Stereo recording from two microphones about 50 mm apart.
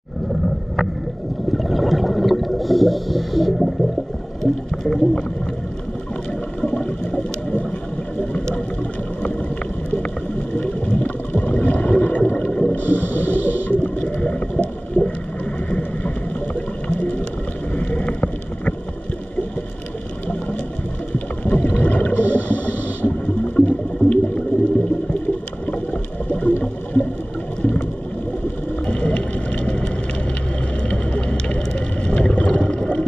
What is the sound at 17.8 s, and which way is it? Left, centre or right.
Boat, left.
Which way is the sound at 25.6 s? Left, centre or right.
Left.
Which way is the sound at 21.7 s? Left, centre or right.
Left.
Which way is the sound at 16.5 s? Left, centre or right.
Left.